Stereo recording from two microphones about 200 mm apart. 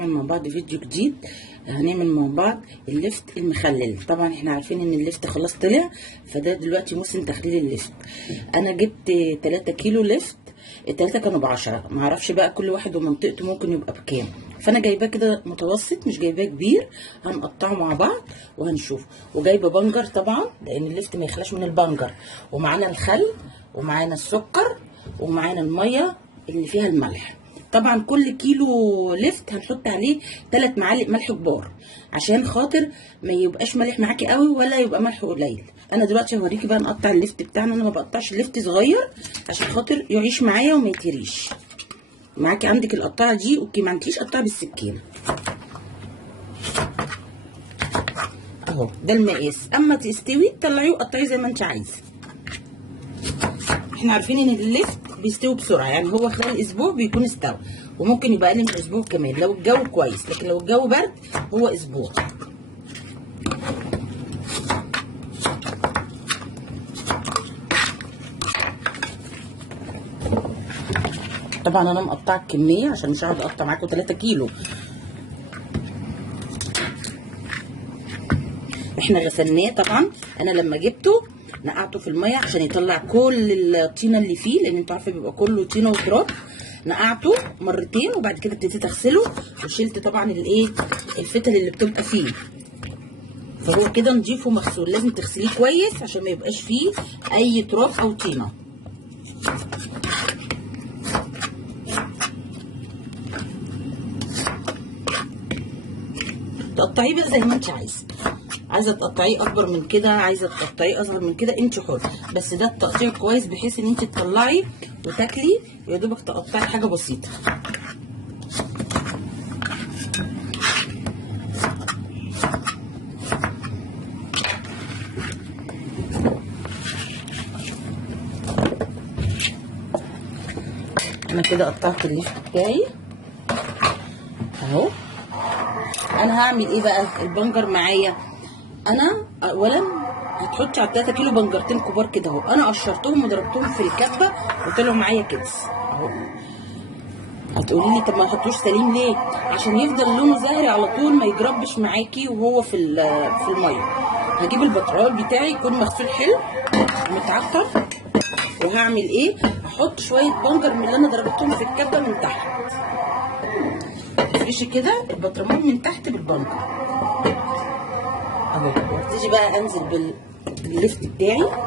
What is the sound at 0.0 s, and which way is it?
Speech, 45° right (ahead or behind).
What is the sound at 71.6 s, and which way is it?
Speech, 25° right (ahead or behind).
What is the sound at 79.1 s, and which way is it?
Speech, 40° right (ahead or behind).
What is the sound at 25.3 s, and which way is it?
Speech, 35° right (ahead or behind).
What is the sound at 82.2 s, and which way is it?
Speech, 45° right (ahead or behind).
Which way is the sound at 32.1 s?
45° right (ahead or behind).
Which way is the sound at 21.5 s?
30° right (ahead or behind).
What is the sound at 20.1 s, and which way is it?
Speech, 35° right (ahead or behind).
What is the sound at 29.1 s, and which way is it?
Speech, 40° right (ahead or behind).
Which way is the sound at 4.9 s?
45° right (ahead or behind).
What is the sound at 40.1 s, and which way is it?
Speech, 40° right (ahead or behind).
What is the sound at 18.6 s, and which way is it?
Speech, 60° right (ahead or behind).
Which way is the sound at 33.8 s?
45° right (ahead or behind).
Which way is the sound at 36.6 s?
40° right (ahead or behind).